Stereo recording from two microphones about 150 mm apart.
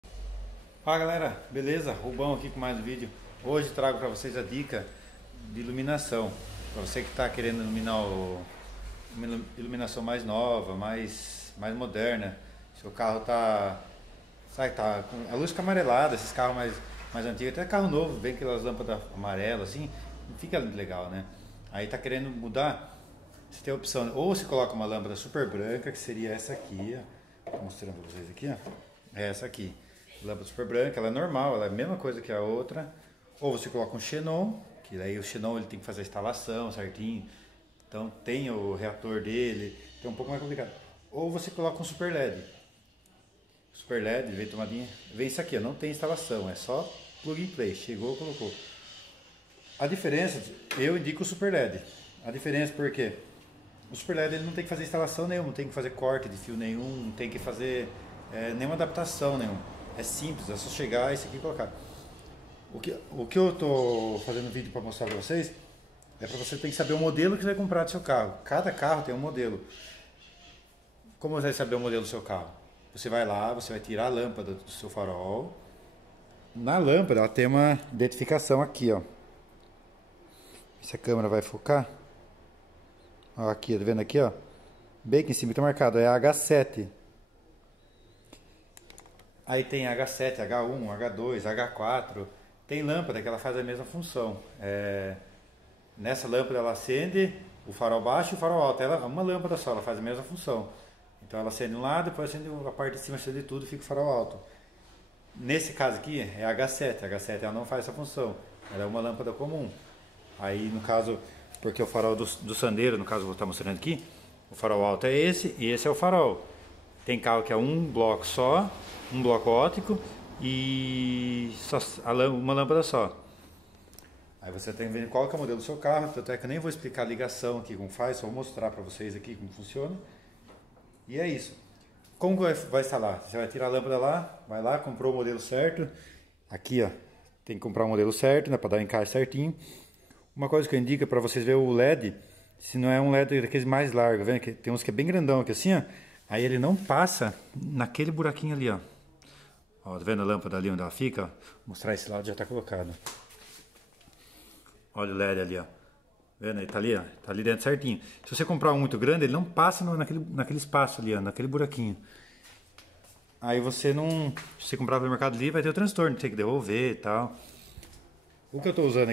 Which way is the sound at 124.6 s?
15° right (ahead or behind).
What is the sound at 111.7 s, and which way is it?
Speech, 15° right (ahead or behind).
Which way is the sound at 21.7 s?
5° right (ahead or behind).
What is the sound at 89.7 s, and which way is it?
A man's voice, 10° right (ahead or behind).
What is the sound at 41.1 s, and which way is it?
Speech, 10° left (ahead or behind).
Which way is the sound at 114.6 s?
5° left (ahead or behind).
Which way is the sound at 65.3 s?
20° left (ahead or behind).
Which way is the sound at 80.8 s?
5° right (ahead or behind).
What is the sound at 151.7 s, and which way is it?
Speech, 25° right (ahead or behind).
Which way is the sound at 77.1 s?
90° right.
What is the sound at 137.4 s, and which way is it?
Speech, 10° right (ahead or behind).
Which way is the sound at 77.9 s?
25° right (ahead or behind).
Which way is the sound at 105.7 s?
10° right (ahead or behind).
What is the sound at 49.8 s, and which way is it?
Speech, 10° left (ahead or behind).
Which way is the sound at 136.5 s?
20° right (ahead or behind).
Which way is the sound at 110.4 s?
15° right (ahead or behind).